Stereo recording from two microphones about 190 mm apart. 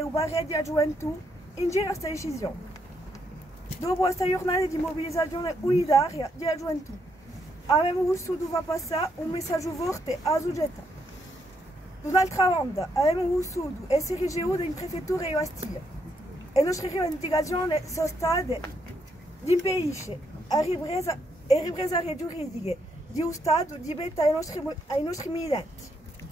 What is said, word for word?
O barreto a juventude ingira esta decisão. Dopo esta jornada de mobilização unitária da juventude, abbiamo voluto far passare un messaggio forte alla società. D'altra banda, abbiamo voluto essere ricevuti in prefettura e Bastiglia. Le nostre rivendicazioni sono state di impedire la ripresa e ripresa giuridiche di un Stato di betta ai nostri, ai nostri militanti.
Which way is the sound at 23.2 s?
15° left (ahead or behind).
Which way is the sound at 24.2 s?
20° left (ahead or behind).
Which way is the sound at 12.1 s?
20° left (ahead or behind).